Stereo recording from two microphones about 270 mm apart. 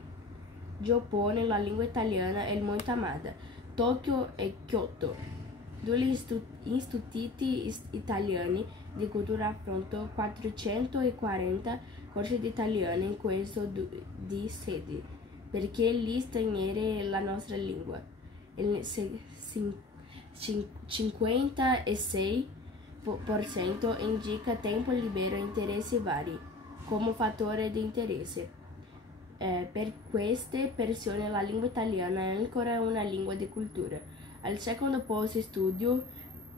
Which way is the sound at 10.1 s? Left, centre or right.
Centre.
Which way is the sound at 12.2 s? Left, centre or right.
Centre.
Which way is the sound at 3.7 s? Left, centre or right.
Centre.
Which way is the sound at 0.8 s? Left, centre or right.
Centre.